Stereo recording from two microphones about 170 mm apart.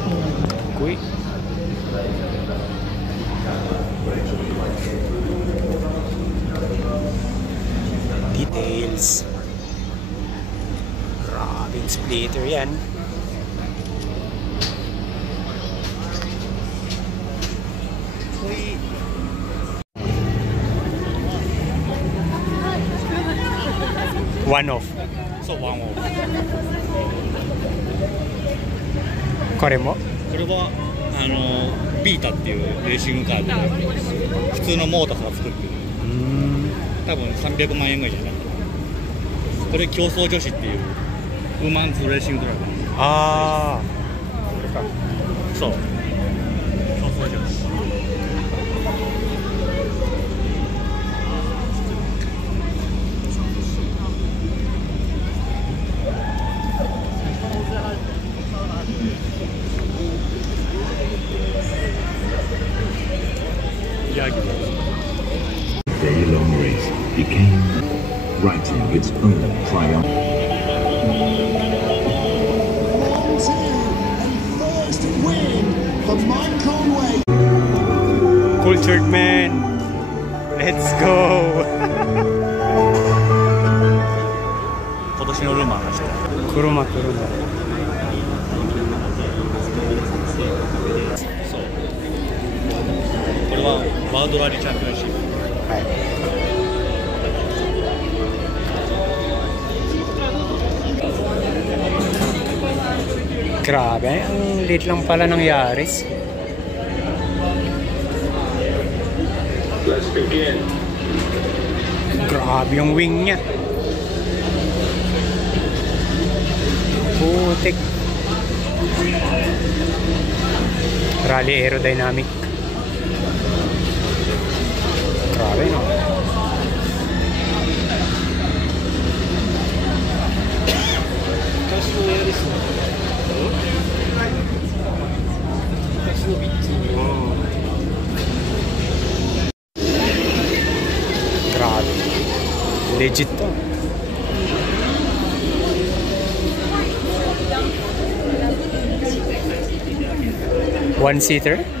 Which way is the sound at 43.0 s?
Centre (ahead or behind).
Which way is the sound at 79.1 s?
5° right (ahead or behind).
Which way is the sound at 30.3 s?
90° right.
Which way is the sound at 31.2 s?
75° right (ahead or behind).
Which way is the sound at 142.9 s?
Centre (ahead or behind).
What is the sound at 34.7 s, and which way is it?
Speech, 55° right (ahead or behind).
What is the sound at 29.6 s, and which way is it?
Speech, 5° right (ahead or behind).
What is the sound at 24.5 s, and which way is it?
Speech, 5° left (ahead or behind).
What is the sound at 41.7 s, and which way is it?
Speech, 70° right (ahead or behind).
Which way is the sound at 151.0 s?
5° left (ahead or behind).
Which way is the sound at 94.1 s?
55° right (ahead or behind).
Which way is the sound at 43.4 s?
Centre (ahead or behind).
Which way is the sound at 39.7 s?
60° right (ahead or behind).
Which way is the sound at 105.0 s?
5° right (ahead or behind).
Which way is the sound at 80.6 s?
10° right (ahead or behind).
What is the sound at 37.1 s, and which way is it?
Speech, 55° right (ahead or behind).